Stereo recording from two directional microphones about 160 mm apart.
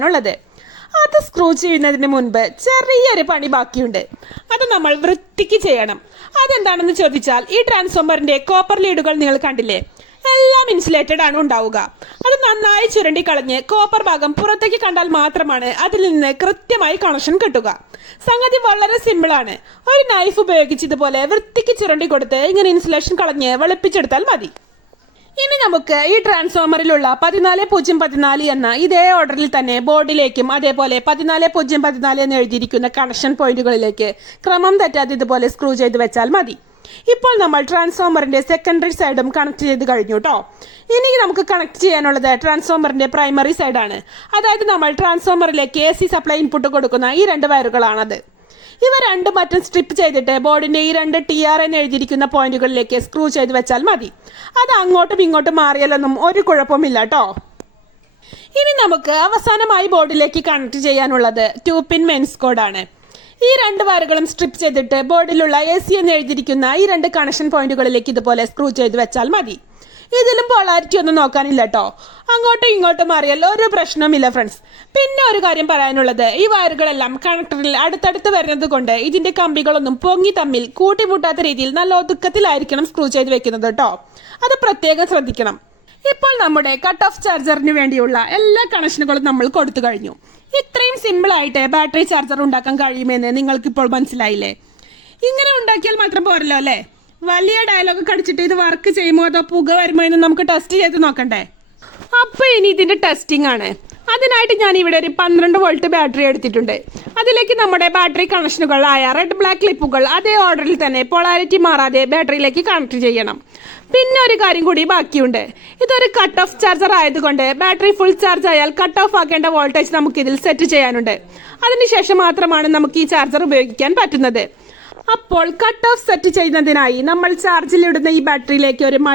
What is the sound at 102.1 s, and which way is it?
A woman's voice, 5° right (ahead or behind).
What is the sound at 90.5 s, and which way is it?
A woman's voice, 30° right (ahead or behind).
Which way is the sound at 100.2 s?
30° right (ahead or behind).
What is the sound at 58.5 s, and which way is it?
A woman's voice, 35° right (ahead or behind).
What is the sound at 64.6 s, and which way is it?
A woman's voice, 30° right (ahead or behind).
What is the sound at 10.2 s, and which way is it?
A woman's voice, 35° right (ahead or behind).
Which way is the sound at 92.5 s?
40° right (ahead or behind).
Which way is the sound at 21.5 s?
30° right (ahead or behind).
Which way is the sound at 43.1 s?
30° right (ahead or behind).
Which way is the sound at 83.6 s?
25° right (ahead or behind).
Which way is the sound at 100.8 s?
80° right.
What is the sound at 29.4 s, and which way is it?
Speech, 25° right (ahead or behind).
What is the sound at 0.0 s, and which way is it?
A woman's voice, 20° right (ahead or behind).